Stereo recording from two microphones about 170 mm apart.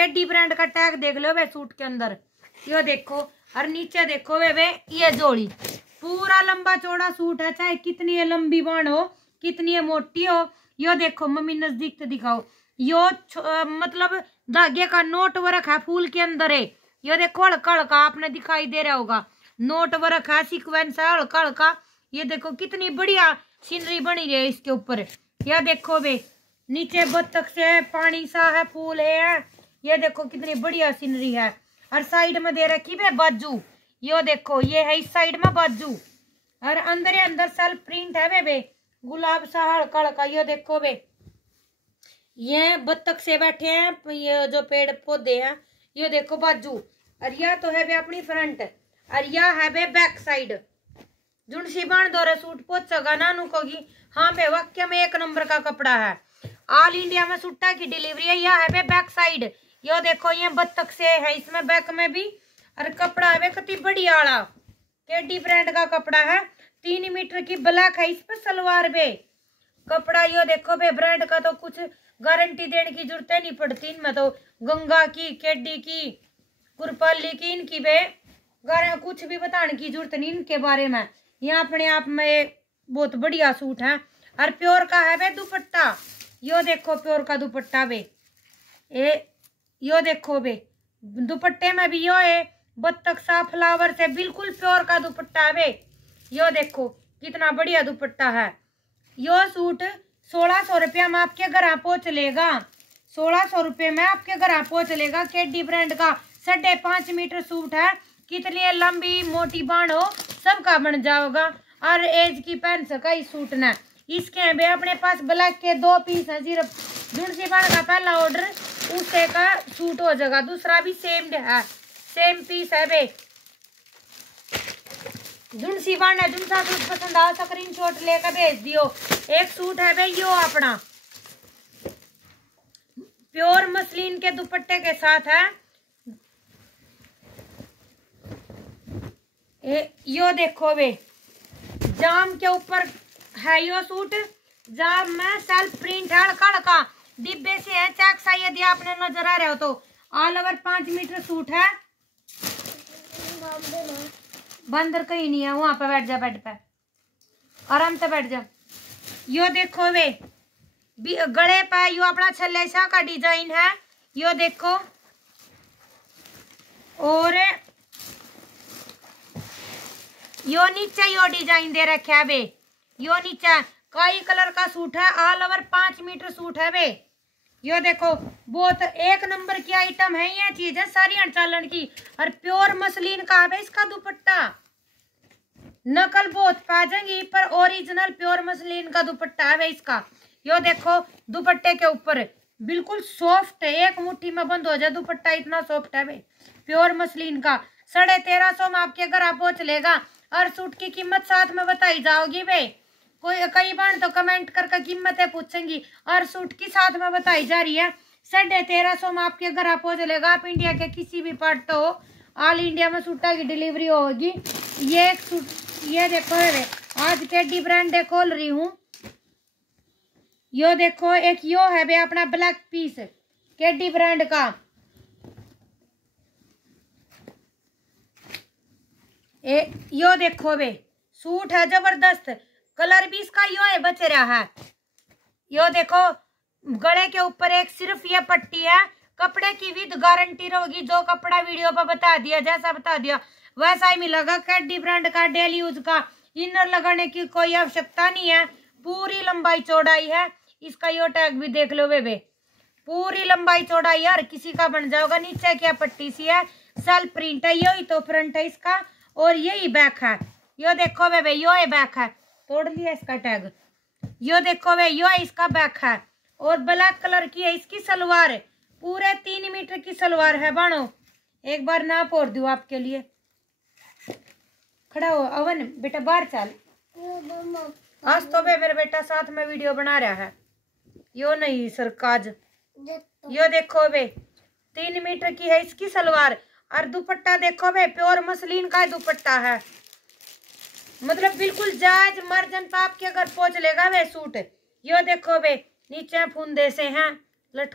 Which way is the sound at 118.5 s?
20° right (ahead or behind).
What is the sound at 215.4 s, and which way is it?
Speech, 25° left (ahead or behind).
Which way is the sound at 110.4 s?
5° right (ahead or behind).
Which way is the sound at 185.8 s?
5° left (ahead or behind).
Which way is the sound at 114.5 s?
5° right (ahead or behind).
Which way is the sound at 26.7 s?
Centre (ahead or behind).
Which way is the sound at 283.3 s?
5° left (ahead or behind).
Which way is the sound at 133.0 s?
10° right (ahead or behind).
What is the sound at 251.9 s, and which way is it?
A woman's voice, 5° right (ahead or behind).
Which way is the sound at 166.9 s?
5° left (ahead or behind).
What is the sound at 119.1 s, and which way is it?
A woman's voice, centre (ahead or behind).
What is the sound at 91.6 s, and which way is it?
A woman's voice, 5° right (ahead or behind).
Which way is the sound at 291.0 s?
5° left (ahead or behind).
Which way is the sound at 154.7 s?
5° left (ahead or behind).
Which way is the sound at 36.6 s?
20° left (ahead or behind).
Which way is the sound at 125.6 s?
5° right (ahead or behind).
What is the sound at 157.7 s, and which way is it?
Speech, 5° left (ahead or behind).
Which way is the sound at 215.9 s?
10° left (ahead or behind).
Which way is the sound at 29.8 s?
15° left (ahead or behind).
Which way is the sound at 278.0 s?
20° left (ahead or behind).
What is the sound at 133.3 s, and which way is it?
A woman's voice, 10° right (ahead or behind).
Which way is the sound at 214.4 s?
35° left (ahead or behind).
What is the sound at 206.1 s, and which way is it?
Speech, centre (ahead or behind).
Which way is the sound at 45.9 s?
25° left (ahead or behind).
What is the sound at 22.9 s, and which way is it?
A woman's voice, 5° right (ahead or behind).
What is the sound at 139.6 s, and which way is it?
A woman's voice, centre (ahead or behind).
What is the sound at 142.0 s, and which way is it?
Speech, 5° right (ahead or behind).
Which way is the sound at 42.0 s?
25° left (ahead or behind).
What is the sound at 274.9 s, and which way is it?
A woman's voice, 5° left (ahead or behind).